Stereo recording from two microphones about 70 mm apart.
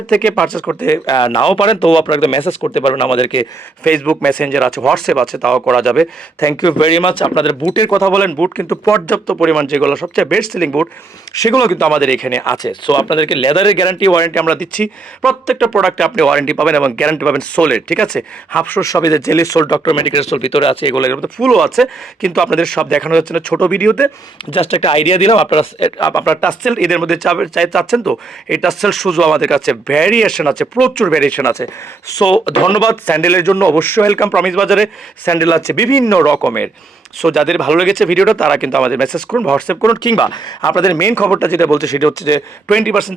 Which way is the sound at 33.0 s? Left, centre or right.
Left.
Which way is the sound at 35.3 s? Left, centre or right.
Left.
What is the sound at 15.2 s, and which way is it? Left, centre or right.
Speech, centre.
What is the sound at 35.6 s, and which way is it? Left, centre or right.
Speech, left.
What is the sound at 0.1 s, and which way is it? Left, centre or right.
Speech, centre.